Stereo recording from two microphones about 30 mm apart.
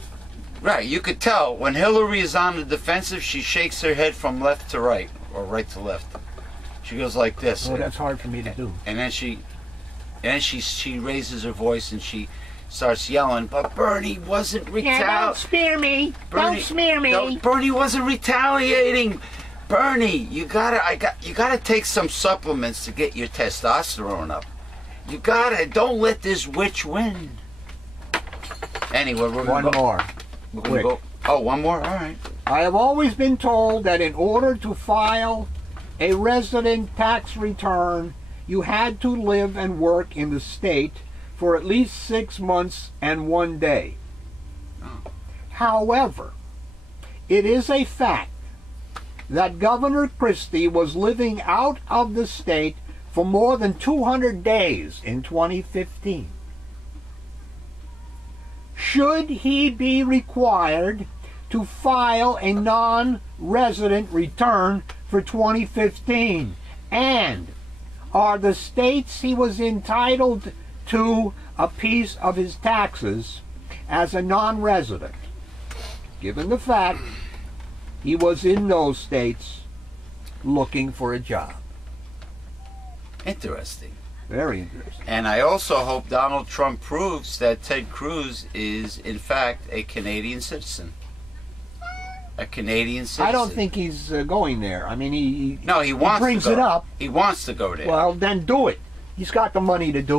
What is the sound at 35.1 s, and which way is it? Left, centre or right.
Speech, right.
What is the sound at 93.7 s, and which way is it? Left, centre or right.
Speech, right.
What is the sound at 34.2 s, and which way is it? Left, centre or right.
Speech, right.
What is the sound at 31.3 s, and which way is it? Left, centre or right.
Speech, centre.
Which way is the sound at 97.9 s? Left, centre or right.
Right.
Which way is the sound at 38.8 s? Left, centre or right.
Right.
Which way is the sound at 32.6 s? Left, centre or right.
Right.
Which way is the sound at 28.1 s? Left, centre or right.
Right.